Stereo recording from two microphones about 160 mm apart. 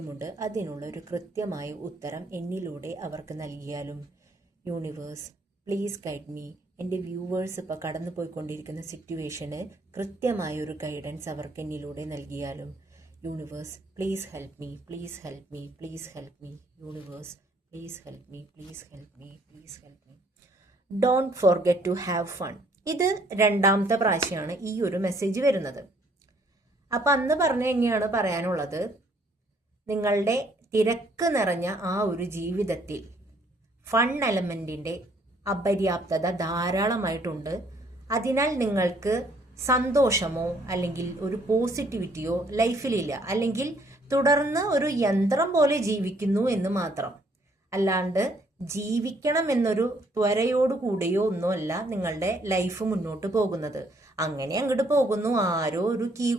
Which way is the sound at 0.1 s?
20° right (ahead or behind).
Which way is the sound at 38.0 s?
20° right (ahead or behind).